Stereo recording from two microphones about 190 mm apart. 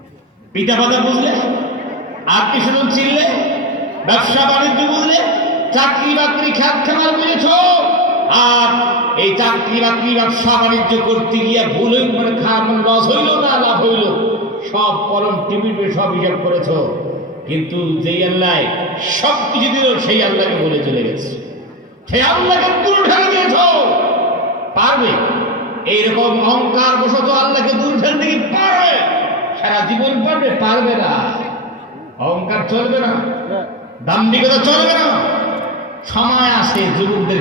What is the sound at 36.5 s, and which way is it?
A man's voice, 45° right (ahead or behind).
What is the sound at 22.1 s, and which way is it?
A man's voice, 40° right (ahead or behind).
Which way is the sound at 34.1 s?
45° right (ahead or behind).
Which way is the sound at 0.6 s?
40° right (ahead or behind).